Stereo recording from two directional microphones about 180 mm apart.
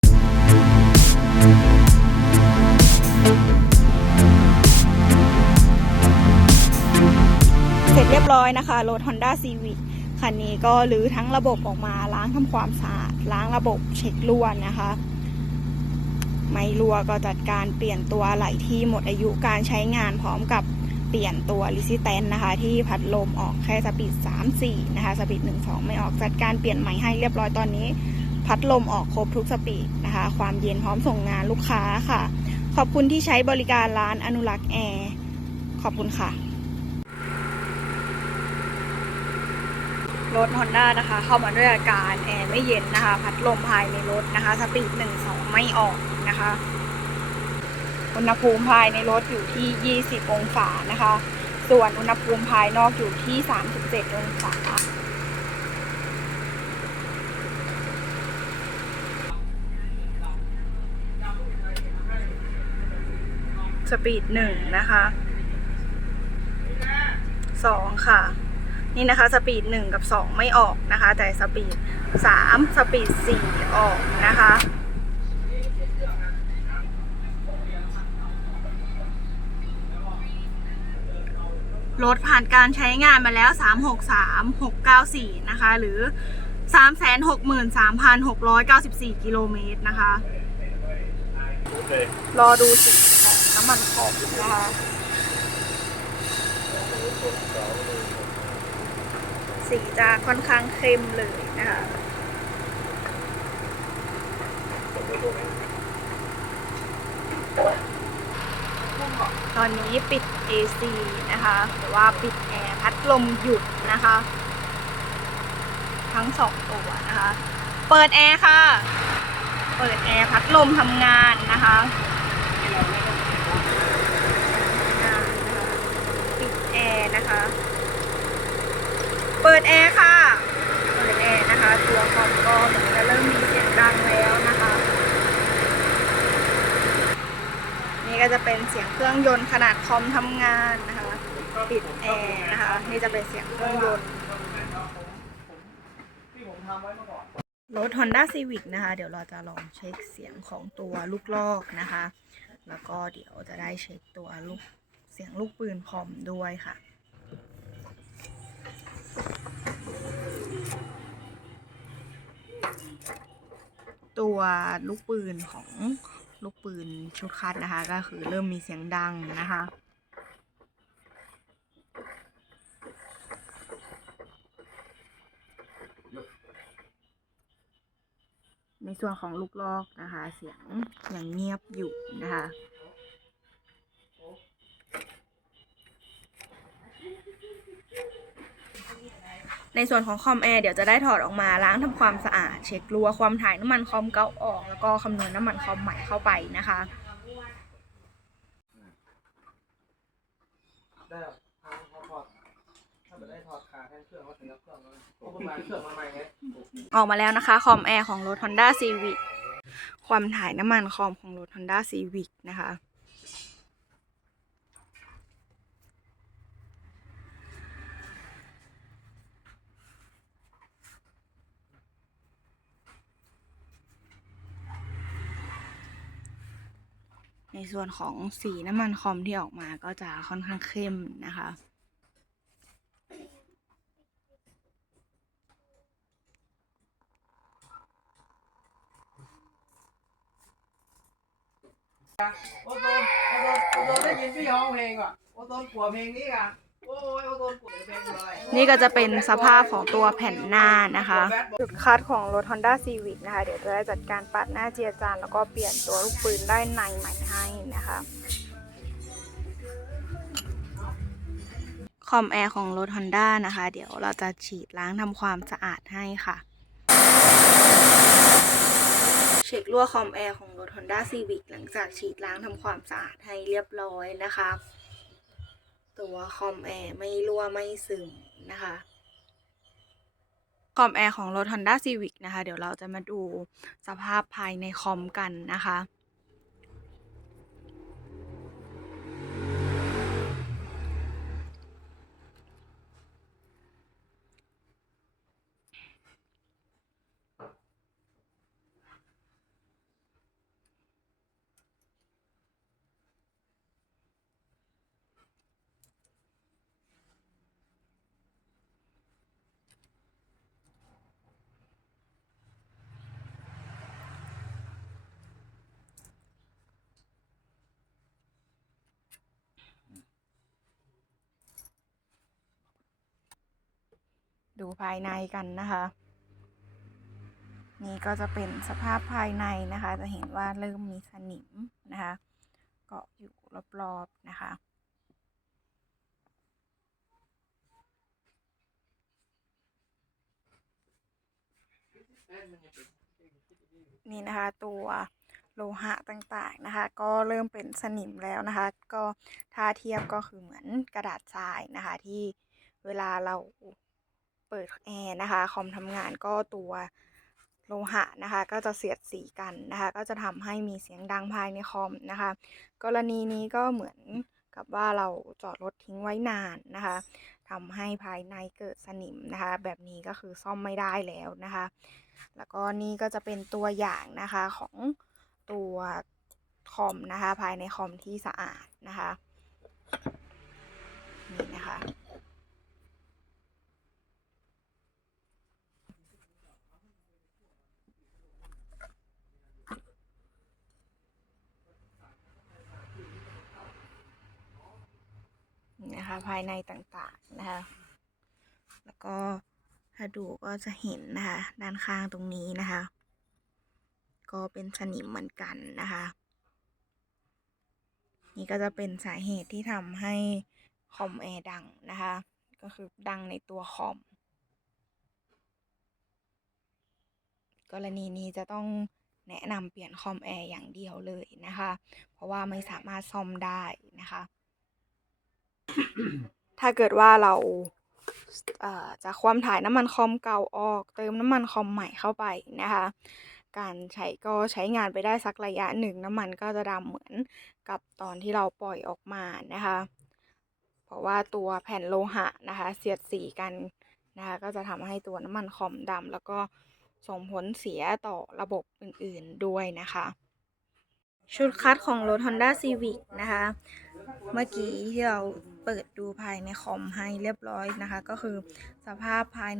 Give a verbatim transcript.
เสร็จเรียบร้อยนะคะรถ Honda Civic คันนี้ก็รื้อทั้งระบบออกมาล้างทำความสะอาดล้างระบบเช็ครั่วนะคะไม่รั่วก็จัดการเปลี่ยนตัวอะไหล่ที่หมดอายุการใช้งานพร้อมกับเปลี่ยนตัวรีซิสแตนต์นะคะที่พัดลมออกแค่สปีดสาม สี่นะคะสปีดหนึ่ง สองไม่ออกจัดการเปลี่ยนใหม่ให้เรียบร้อยตอนนี้พัดลมออกครบทุกสปีดนะคะความเย็นพร้อมส่งงานลูกค้าค่ะขอบคุณที่ใช้บริการร้านอนุรักษ์แอร์ขอบคุณค่ะรถ Honda นะคะเข้ามาด้วยอาการแอร์ไม่เย็นนะคะพัดลมภายในรถนะคะสปีดหนึ่ง สองไม่ออกนะคะอุณหภูมิภายในรถอยู่ที่ยี่สิบองศานะคะส่วนอุณหภูมิภายนอกอยู่ที่สามสิบเจ็ดองศาสปีดหนึ่งนะคะสองค่ะนี่นะคะสปีดหนึ่งกับสองไม่ออกนะคะแต่สปีดสามสปีดสี่ออกนะคะรถผ่านการใช้งานมาแล้วสาม หก สาม หก เก้า สี่นะคะหรือ สามแสนหกหมื่นสามพันหกร้อยเก้าสิบสี่ กิโลเมตรนะคะรอดูสีของน้ำมันขอบนะคะสีจะค่อนข้างเข้มเลยนะคะตอนนี้ปิด เอ ซี นะคะหรือว่าปิดแอร์พัดลมหยุดนะคะทั้งสองตัวนะคะเปิดแอร์ค่ะเปิดแอร์พัดลมทำงานนะคะปิดแอร์นะคะเปิดแอร์ค่ะเปิดแอร์นะคะตัวคอมก็เหมือนจะเริ่มมีเสียงดังแล้วนะคะนี่ก็จะเป็นเสียงเครื่องยนต์ขนาดคอมทำงานนะคะปิดแอร์นะคะนี่จะเป็นเสียงเครื่องยนต์รถ Honda Civic นะคะเดี๋ยวเราจะลองเช็คเสียงของตัวลูกลอกนะคะแล้วก็เดี๋ยวจะได้เช็คตัวลูกเสียงลูกปืนคอมด้วยค่ะตัวลูกปืนของลูกปืนชุดคัดนะคะก็คือเริ่มมีเสียงดังนะคะในส่วนของลูกลอกนะคะเสียงยังเงียบอยู่นะคะในส่วนของคอมแอร์เดี๋ยวจะได้ถอดออกมาล้างทำความสะอาดเช็ครั่วความถ่ายน้ำมันคอมเก่าออกแล้วก็คำนวณน้ำมันคอมใหม่เข้าไปนะคะได้ทางเขาถอดถ้าไม่ได้ถอดขาแทนเครื่องเขาถึงรับเครื่องแล้วโอ้ประมาณเครื่องมาใหม่ไงออกมาแล้วนะคะคอมแอร์ของรถ Honda Civic ความถ่ายน้ำมันคอมของรถ Honda Civic นะคะในส่วนของสีน้ำมันคอมที่ออกมาก็จะค่อนข้างเข้มนะคะ โอโซนโอโซนโอโซนได้ยินพี่ร้องเพลงอ่ะโอโซนกลัวเพลงนี้อ่ะโอ้ยโอโซนกลัวเพลงเลยนี่ก็จะเป็นสภาพของตัวแผ่นหน้านะคะจุดคัดของรถ Honda Civic นะคะเดี๋ยวจะได้จัดการปัดหน้าเจียจานแล้วก็เปลี่ยนตัวลูกปืนด้านในใหม่ให้นะคะคอมแอร์ของรถ Honda นะคะเดี๋ยวเราจะฉีดล้างทำความสะอาดให้ค่ะเช็ครั่วคอมแอร์ของรถ Honda Civic หลังจากฉีดล้างทำความสะอาดให้เรียบร้อยนะคะตัวคอมแอร์ไม่รั่วไม่ซึมนะคะคอมแอร์ของรถ Honda Civic นะคะเดี๋ยวเราจะมาดูสภาพภายในคอมกันนะคะดูภายในกันนะคะนี่ก็จะเป็นสภาพภายในนะคะจะเห็นว่าเริ่มมีสนิมนะคะเกาะอยู่รอบๆนะคะนี่นะคะตัวโลหะต่างๆนะคะก็เริ่มเป็นสนิมแล้วนะคะก็ถ้าเทียบก็คือเหมือนกระดาษทรายนะคะที่เวลาเราเปิดแอร์นะคะคอมทำงานก็ตัวโลหะนะคะก็จะเสียดสีกันนะคะก็จะทำให้มีเสียงดังภายในคอมนะคะกรณีนี้ก็เหมือนกับว่าเราจอดรถทิ้งไว้นานนะคะทำให้ภายในเกิดสนิมนะคะแบบนี้ก็คือซ่อมไม่ได้แล้วนะคะแล้วก็นี่ก็จะเป็นตัวอย่างนะคะของตัวคอมนะคะภายในคอมที่สะอาดนะคะนี่นะคะนะคะภายในต่างๆนะคะแล้วก็ถ้าดูก็จะเห็นนะคะด้านข้างตรงนี้นะคะก็เป็นสนิมเหมือนกันนะคะนี่ก็จะเป็นสาเหตุที่ทำให้คอมแอร์ดังนะคะก็คือดังในตัวคอมกรณีนี้จะต้องแนะนำเปลี่ยนคอมแอร์อย่างเดียวเลยนะคะเพราะว่าไม่สามารถซ่อมได้นะคะถ้าเกิดว่าเราจะคว่ำถ่ายน้ำมันคอมเก่าออกเติมน้ำมันคอมใหม่เข้าไปนะคะการใช้ก็ใช้งานไปได้สักระยะหนึ่งน้ำมันก็จะดำเหมือนกับตอนที่เราปล่อยออกมานะคะเพราะว่าตัวแผ่นโลหะนะคะเสียดสีกันนะคะก็จะทำให้ตัวน้ำมันคอมดำแล้วก็ส่งผลเสียต่อระบบอื่นๆด้วยนะคะชุดคัดของรถ Honda Civic นะคะเมื่อกี้ที่เราเปิดดูภายในคอมให้เรียบร้อยนะคะก็คือสภาพภาย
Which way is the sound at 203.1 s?
5° right (ahead or behind).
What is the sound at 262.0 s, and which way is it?
A woman's voice, centre (ahead or behind).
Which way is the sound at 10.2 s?
Centre (ahead or behind).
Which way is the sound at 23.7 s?
Centre (ahead or behind).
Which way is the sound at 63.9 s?
Centre (ahead or behind).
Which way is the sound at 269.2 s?
Centre (ahead or behind).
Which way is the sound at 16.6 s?
Centre (ahead or behind).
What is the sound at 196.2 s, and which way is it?
A woman's voice, 15° right (ahead or behind).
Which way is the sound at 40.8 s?
5° right (ahead or behind).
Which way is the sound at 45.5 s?
5° left (ahead or behind).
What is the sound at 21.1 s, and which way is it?
Speech, centre (ahead or behind).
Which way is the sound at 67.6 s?
Centre (ahead or behind).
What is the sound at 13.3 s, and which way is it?
Speech, centre (ahead or behind).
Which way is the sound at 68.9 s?
5° left (ahead or behind).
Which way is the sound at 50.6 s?
Centre (ahead or behind).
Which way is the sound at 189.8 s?
20° right (ahead or behind).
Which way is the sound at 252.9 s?
Centre (ahead or behind).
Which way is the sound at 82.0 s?
Centre (ahead or behind).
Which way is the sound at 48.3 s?
Centre (ahead or behind).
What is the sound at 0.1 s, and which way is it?
Music, centre (ahead or behind).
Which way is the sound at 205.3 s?
Centre (ahead or behind).